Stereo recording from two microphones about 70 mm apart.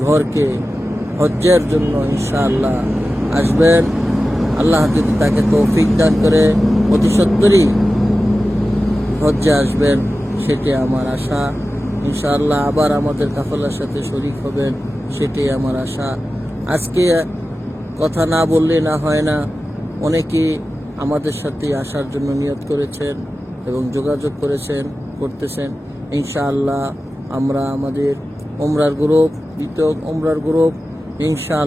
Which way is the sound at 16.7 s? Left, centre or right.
Right.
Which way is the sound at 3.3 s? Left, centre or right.
Right.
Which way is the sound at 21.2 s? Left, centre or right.
Right.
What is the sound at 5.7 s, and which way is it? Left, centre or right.
Speech, right.